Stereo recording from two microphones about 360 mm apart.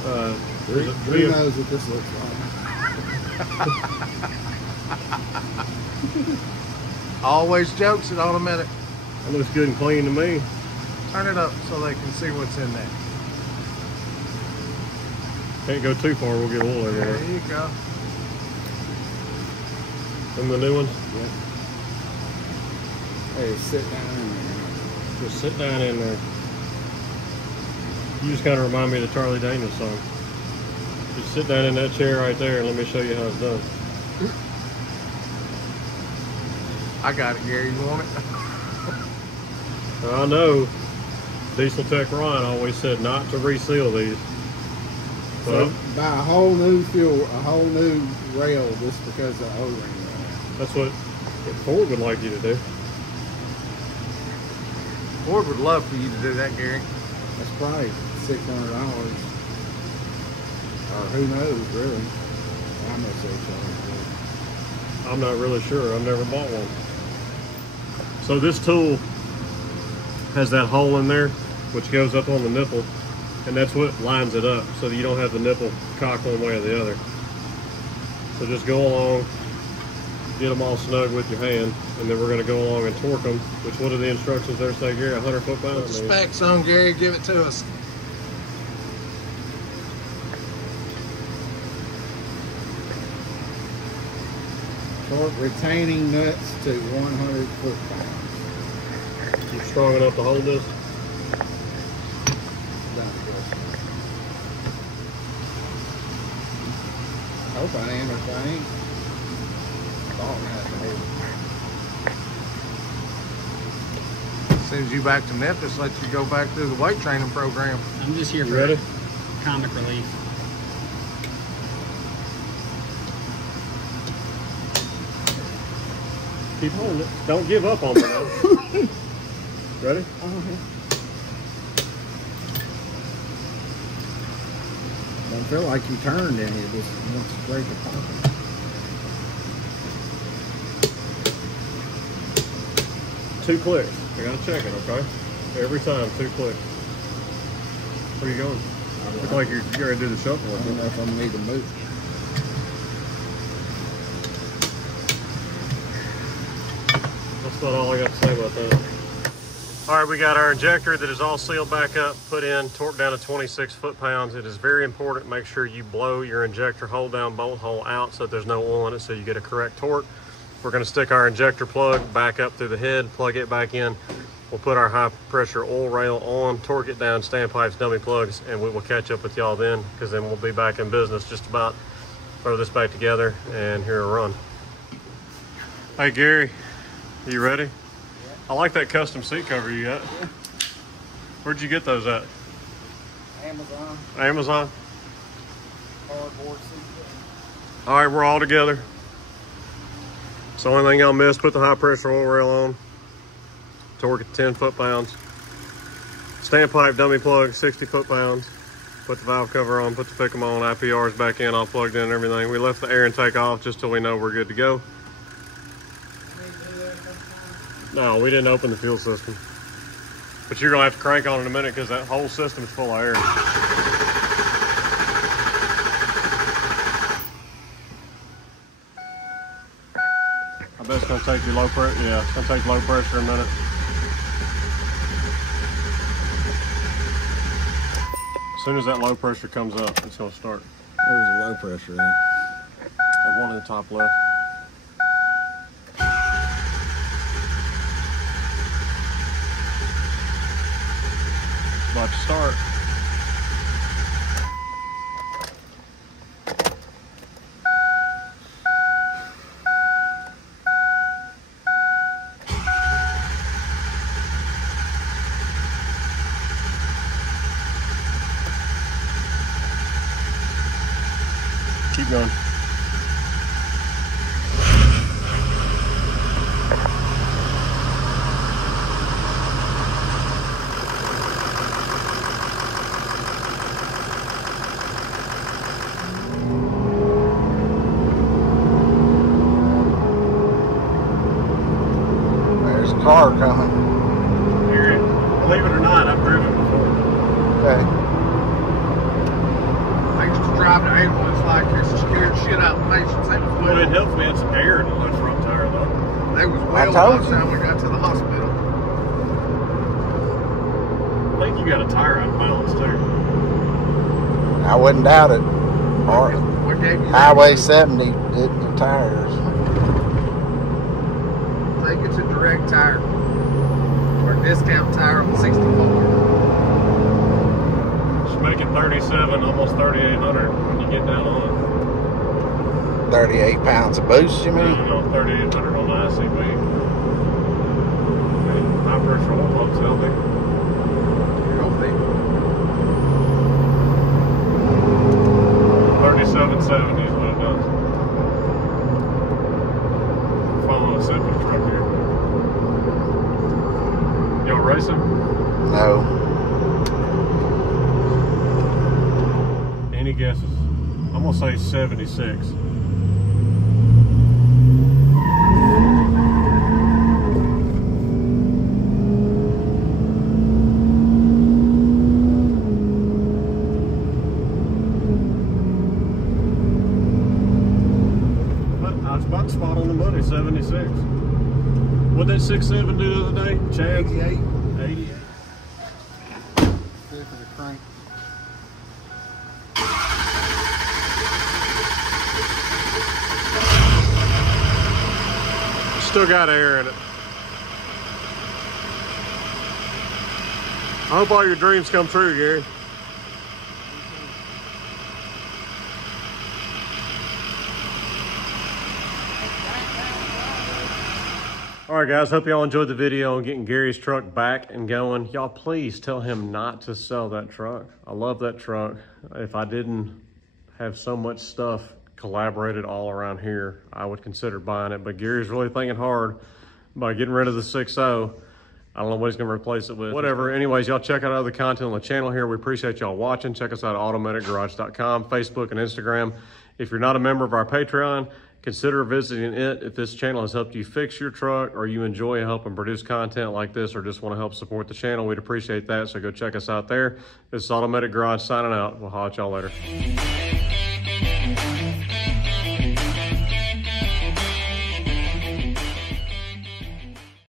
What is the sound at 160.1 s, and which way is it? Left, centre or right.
Speech, centre.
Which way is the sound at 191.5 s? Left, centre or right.
Centre.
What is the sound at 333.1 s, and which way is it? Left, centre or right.
Speech, centre.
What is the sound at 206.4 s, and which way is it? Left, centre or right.
Speech, centre.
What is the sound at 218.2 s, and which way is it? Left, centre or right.
Speech, centre.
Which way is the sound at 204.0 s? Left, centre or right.
Centre.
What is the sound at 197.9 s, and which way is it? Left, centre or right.
Speech, centre.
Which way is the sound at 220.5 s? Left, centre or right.
Centre.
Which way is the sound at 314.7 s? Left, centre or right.
Centre.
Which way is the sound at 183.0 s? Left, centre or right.
Centre.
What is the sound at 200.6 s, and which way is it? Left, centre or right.
Speech, centre.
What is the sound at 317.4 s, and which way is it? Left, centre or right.
Speech, centre.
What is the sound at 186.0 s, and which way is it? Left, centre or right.
Speech, centre.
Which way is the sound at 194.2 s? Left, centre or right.
Centre.